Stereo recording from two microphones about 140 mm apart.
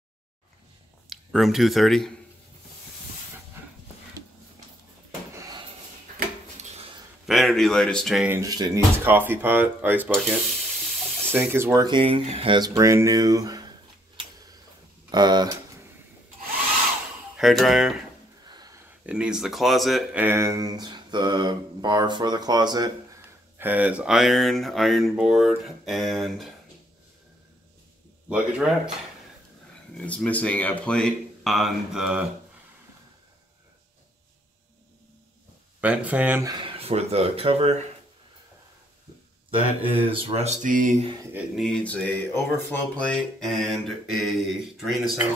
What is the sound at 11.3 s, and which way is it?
Speech, 15° right (ahead or behind).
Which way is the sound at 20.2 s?
15° right (ahead or behind).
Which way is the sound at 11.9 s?
40° right (ahead or behind).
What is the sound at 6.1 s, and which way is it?
Drawer open or close, 55° right (ahead or behind).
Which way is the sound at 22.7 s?
30° right (ahead or behind).